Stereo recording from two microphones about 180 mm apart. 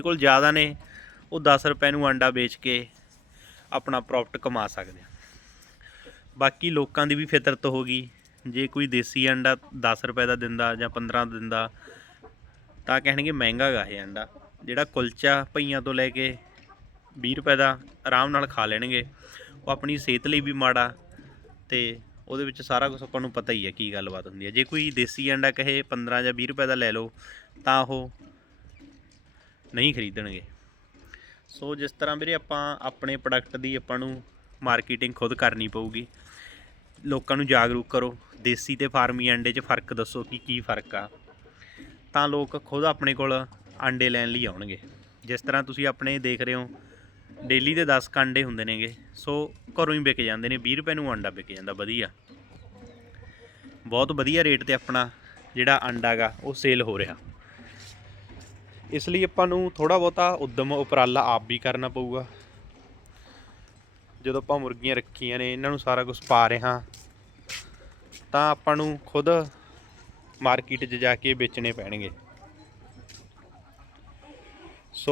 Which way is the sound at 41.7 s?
20° right (ahead or behind).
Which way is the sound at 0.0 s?
10° right (ahead or behind).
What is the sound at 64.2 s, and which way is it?
Speech, 10° right (ahead or behind).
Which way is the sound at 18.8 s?
10° right (ahead or behind).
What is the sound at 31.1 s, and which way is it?
Speech, 25° right (ahead or behind).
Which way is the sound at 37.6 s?
15° right (ahead or behind).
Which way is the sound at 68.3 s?
10° right (ahead or behind).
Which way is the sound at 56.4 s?
15° right (ahead or behind).